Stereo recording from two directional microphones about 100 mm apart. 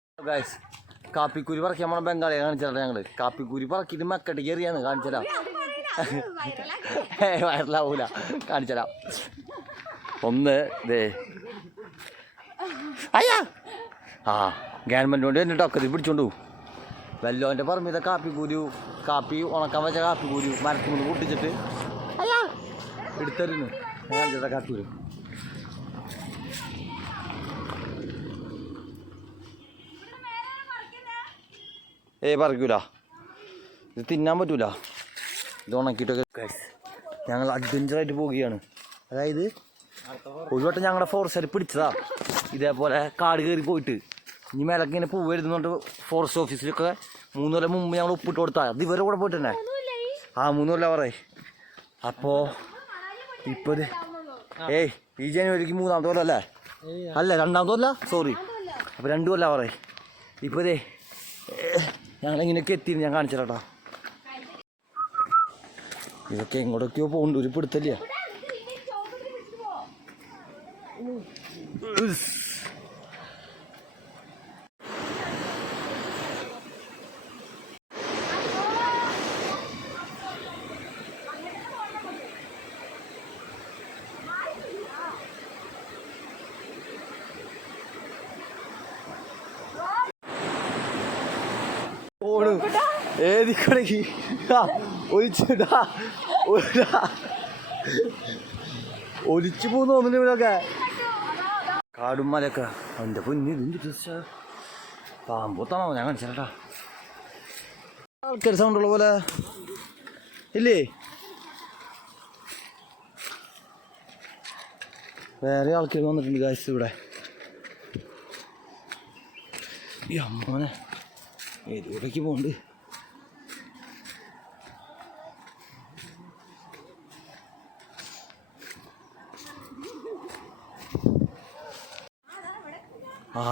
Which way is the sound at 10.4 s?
15° left (ahead or behind).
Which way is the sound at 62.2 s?
60° left (ahead or behind).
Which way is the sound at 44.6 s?
25° left (ahead or behind).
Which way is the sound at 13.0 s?
5° left (ahead or behind).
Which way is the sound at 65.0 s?
25° right (ahead or behind).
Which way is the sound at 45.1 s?
5° right (ahead or behind).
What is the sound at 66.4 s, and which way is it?
A man's voice, 45° left (ahead or behind).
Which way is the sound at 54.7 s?
15° left (ahead or behind).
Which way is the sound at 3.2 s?
20° left (ahead or behind).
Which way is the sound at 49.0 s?
15° left (ahead or behind).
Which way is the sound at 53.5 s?
25° left (ahead or behind).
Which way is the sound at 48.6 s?
25° left (ahead or behind).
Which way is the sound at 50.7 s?
10° left (ahead or behind).